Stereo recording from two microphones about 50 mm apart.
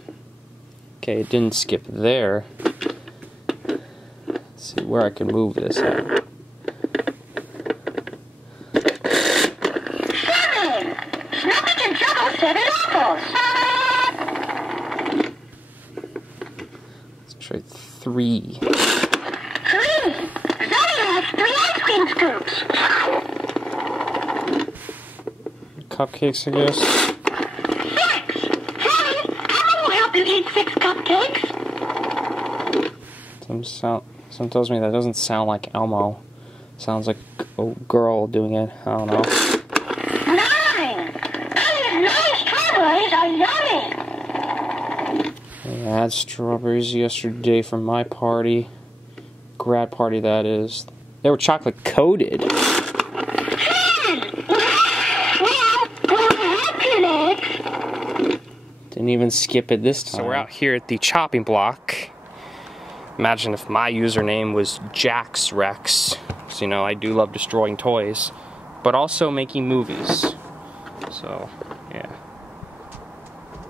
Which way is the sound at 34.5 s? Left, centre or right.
Centre.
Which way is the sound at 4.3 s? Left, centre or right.
Centre.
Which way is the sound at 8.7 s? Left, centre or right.
Centre.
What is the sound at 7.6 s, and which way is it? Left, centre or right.
Printer, centre.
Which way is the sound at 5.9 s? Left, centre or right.
Centre.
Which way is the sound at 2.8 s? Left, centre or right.
Centre.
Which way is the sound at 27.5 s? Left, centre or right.
Centre.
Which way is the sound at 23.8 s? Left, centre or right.
Centre.